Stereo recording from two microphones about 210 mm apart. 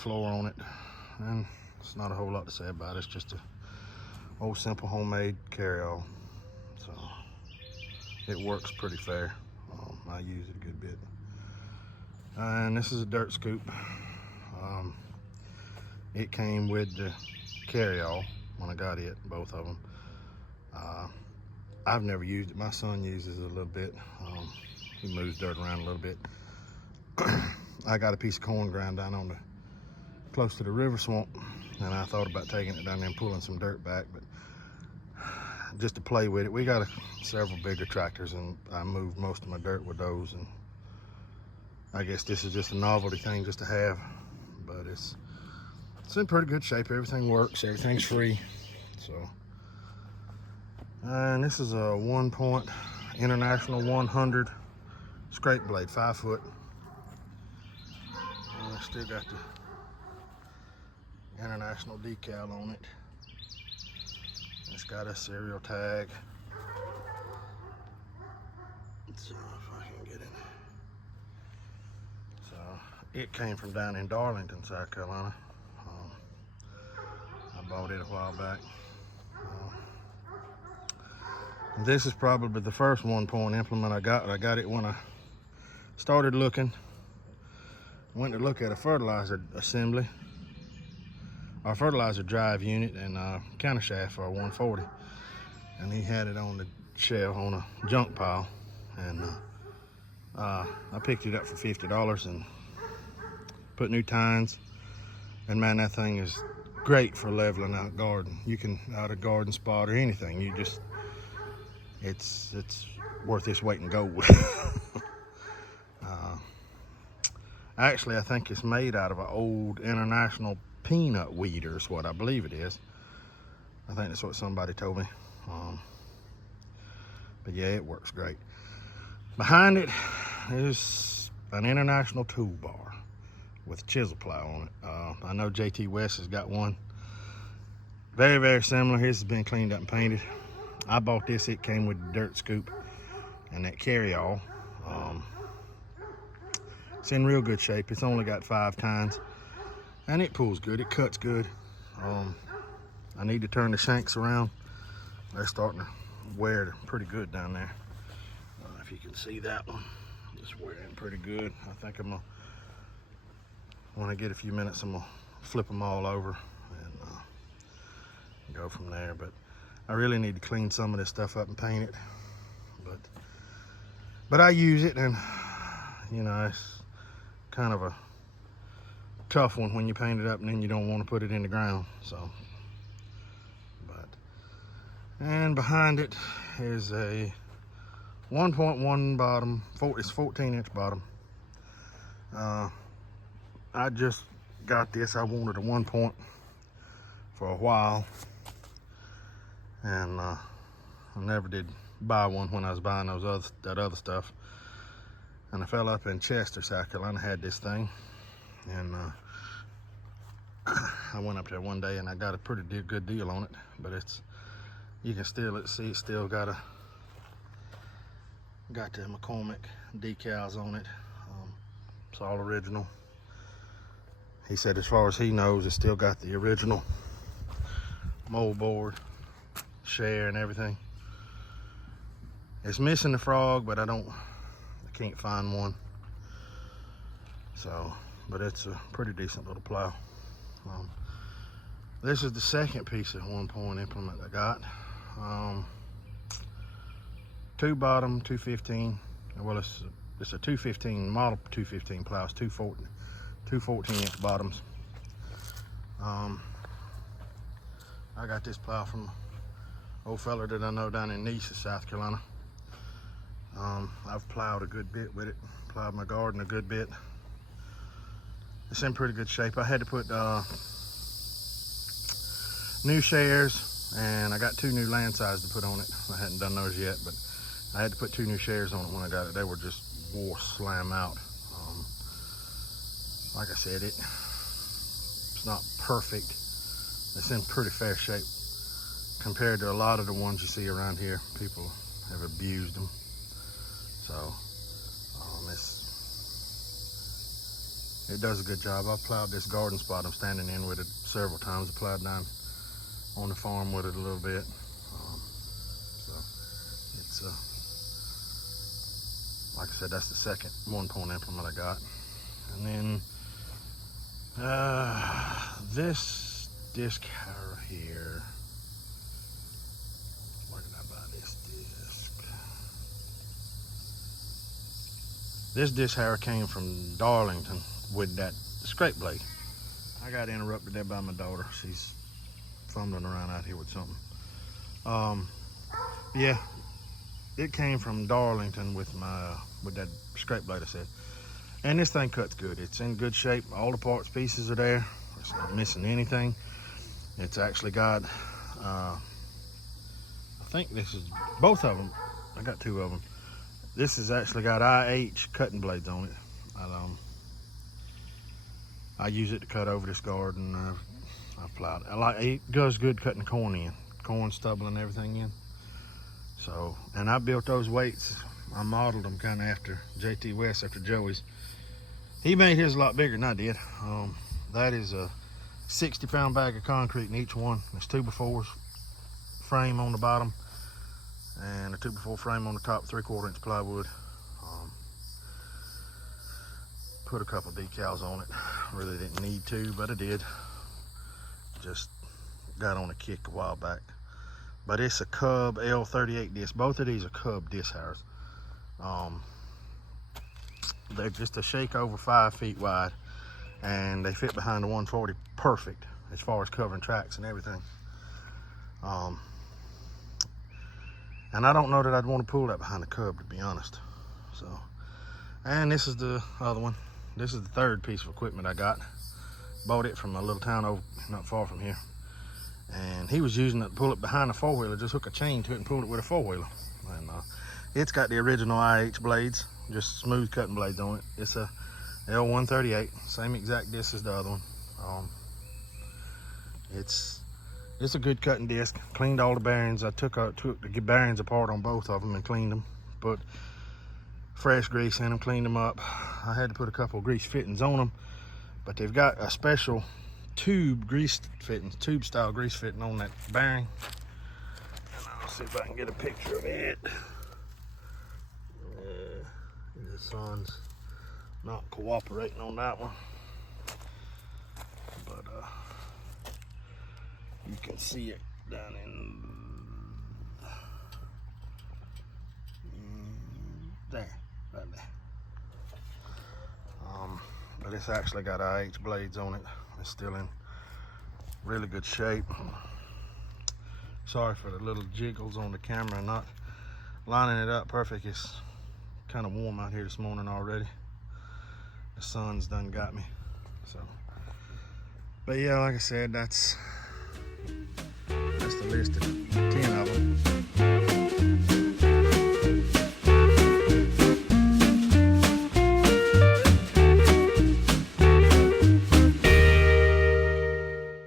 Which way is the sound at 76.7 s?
5° left (ahead or behind).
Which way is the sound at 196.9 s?
10° left (ahead or behind).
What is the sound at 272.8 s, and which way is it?
Speech, 10° left (ahead or behind).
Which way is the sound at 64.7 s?
5° left (ahead or behind).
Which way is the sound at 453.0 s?
Centre (ahead or behind).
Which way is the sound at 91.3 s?
10° left (ahead or behind).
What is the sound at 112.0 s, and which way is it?
Speech, 15° left (ahead or behind).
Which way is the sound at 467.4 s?
Centre (ahead or behind).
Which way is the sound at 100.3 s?
5° left (ahead or behind).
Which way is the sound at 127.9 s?
15° left (ahead or behind).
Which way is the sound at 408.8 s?
Centre (ahead or behind).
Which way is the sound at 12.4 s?
10° left (ahead or behind).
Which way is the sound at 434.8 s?
20° left (ahead or behind).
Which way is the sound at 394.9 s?
Centre (ahead or behind).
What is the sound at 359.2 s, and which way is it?
Speech, 10° left (ahead or behind).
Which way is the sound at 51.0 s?
10° left (ahead or behind).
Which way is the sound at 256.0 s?
10° left (ahead or behind).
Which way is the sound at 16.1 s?
10° left (ahead or behind).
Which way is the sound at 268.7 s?
5° left (ahead or behind).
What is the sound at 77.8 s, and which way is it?
Speech, 5° left (ahead or behind).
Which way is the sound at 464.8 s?
Centre (ahead or behind).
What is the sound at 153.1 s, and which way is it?
Speech, 10° left (ahead or behind).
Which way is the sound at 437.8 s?
20° left (ahead or behind).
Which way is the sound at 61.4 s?
5° right (ahead or behind).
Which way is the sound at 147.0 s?
15° left (ahead or behind).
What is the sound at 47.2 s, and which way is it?
Speech, 75° left (ahead or behind).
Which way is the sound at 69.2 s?
Centre (ahead or behind).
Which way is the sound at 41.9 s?
10° left (ahead or behind).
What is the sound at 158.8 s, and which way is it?
Speech, 5° left (ahead or behind).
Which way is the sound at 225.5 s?
45° left (ahead or behind).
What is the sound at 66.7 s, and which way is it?
Dog, centre (ahead or behind).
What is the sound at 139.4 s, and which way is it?
Speech, 15° left (ahead or behind).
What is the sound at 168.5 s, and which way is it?
Speech, 5° left (ahead or behind).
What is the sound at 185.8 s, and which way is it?
Speech, 15° left (ahead or behind).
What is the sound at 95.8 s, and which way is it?
Speech, 15° left (ahead or behind).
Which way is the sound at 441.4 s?
15° left (ahead or behind).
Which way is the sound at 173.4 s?
15° left (ahead or behind).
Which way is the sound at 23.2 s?
15° left (ahead or behind).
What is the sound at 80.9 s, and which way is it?
A man's voice, 10° left (ahead or behind).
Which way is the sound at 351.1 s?
55° left (ahead or behind).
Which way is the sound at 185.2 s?
15° left (ahead or behind).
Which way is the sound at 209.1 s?
15° left (ahead or behind).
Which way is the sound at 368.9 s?
55° left (ahead or behind).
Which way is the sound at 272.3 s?
15° left (ahead or behind).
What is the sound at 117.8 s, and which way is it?
Speech, 10° left (ahead or behind).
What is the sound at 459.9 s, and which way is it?
Speech, 10° left (ahead or behind).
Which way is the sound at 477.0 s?
15° left (ahead or behind).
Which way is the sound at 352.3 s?
10° left (ahead or behind).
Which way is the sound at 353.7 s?
10° left (ahead or behind).